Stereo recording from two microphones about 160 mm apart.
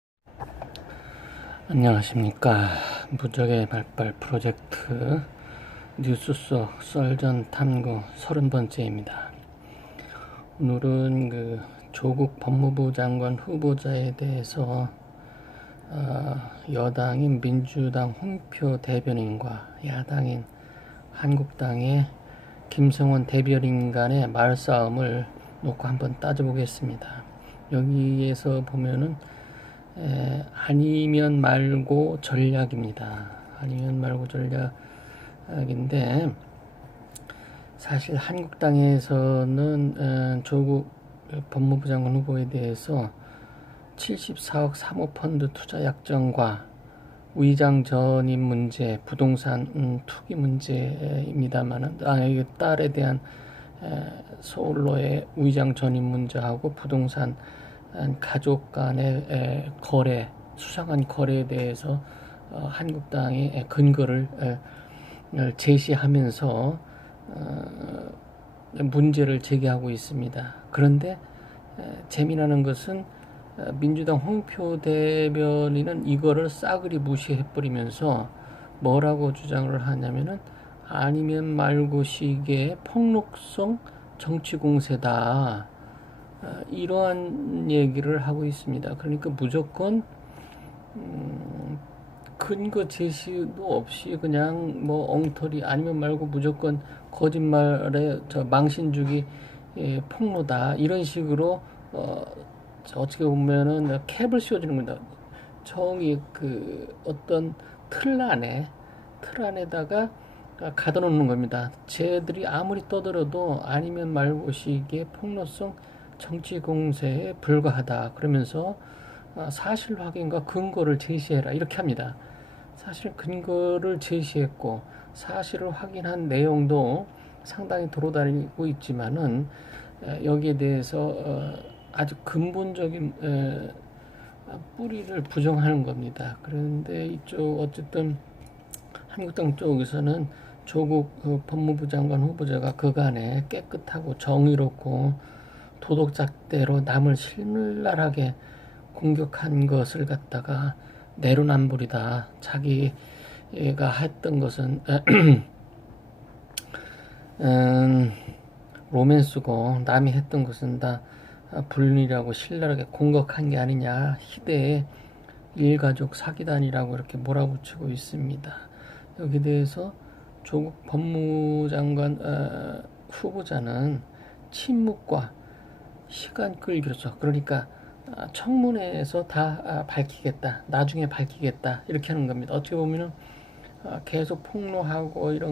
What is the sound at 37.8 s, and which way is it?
Speech, 30° right (ahead or behind).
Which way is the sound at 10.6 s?
45° right (ahead or behind).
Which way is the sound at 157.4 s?
30° right (ahead or behind).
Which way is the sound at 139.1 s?
30° right (ahead or behind).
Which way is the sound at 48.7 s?
30° right (ahead or behind).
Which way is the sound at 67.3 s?
30° right (ahead or behind).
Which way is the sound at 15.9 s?
30° right (ahead or behind).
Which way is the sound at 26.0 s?
30° right (ahead or behind).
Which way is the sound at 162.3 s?
30° right (ahead or behind).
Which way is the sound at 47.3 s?
30° right (ahead or behind).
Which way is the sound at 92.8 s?
30° right (ahead or behind).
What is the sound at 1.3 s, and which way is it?
Speech, 35° right (ahead or behind).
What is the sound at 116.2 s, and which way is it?
Speech, 30° right (ahead or behind).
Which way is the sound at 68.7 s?
40° right (ahead or behind).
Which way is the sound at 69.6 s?
35° right (ahead or behind).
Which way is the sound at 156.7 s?
30° right (ahead or behind).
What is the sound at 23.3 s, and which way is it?
Speech, 30° right (ahead or behind).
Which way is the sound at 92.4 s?
35° right (ahead or behind).